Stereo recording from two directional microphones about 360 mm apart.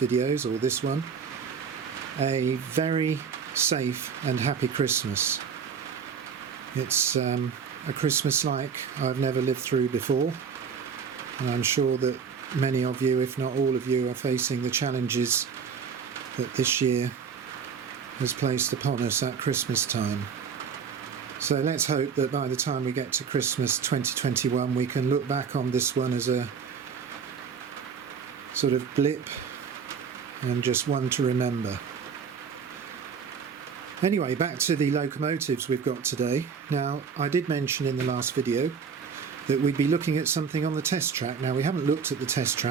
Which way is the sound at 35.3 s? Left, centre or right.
Centre.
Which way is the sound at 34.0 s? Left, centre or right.
Centre.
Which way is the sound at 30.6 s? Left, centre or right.
Centre.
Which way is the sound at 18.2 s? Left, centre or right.
Centre.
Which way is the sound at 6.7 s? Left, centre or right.
Centre.